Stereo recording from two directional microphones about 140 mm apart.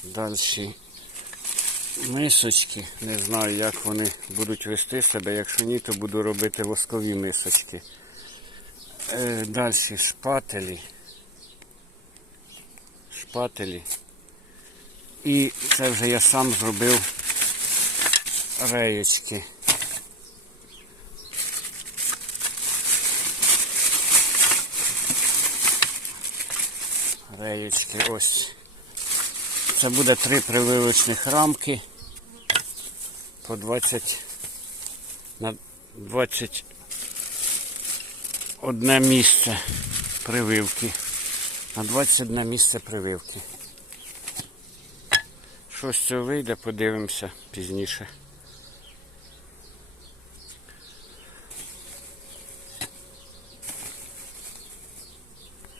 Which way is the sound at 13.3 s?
15° right (ahead or behind).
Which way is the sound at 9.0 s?
25° right (ahead or behind).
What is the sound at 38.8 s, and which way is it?
Speech, 5° right (ahead or behind).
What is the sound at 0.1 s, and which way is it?
Speech, 25° right (ahead or behind).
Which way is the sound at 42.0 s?
25° right (ahead or behind).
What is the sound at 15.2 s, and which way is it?
Speech, 20° right (ahead or behind).